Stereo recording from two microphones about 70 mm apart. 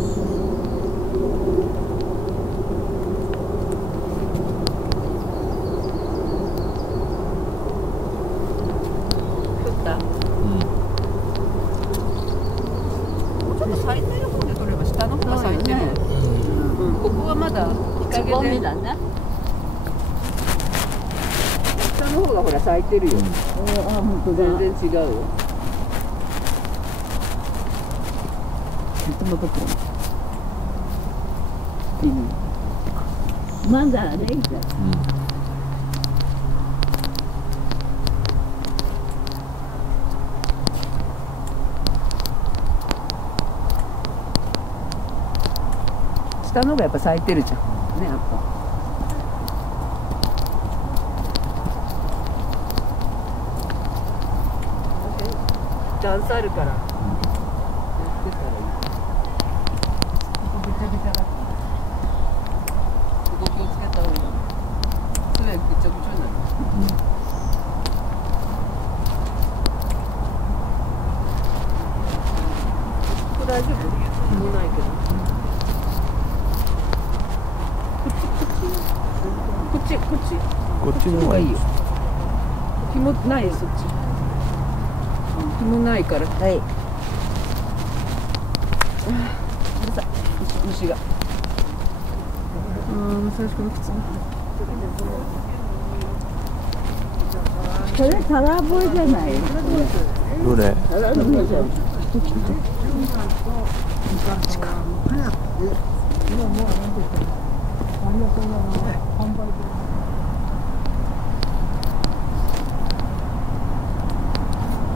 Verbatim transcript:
咲いてるよ。うん、あ、本当だ。全然違うよ。うん。まだね。うん。下の方がやっぱ咲いてるじゃん。ね、やっぱ。段差あるから。やってたらいい。ここぐちゃぐちゃだから。ここ気をつけた方がいい。すべてぐちゃぐちゃになる。ここ大丈夫？もうないけど。こっち、こっち、こっち。こっちの方がいいよ。紐ないよ、そっち。紐ないから。はい。あ、うるさい。虫が。ああ、最初の靴。これタラボイじゃない。どれ？タラボイじゃない。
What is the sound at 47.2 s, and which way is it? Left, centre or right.
Speech, left.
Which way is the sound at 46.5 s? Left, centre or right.
Left.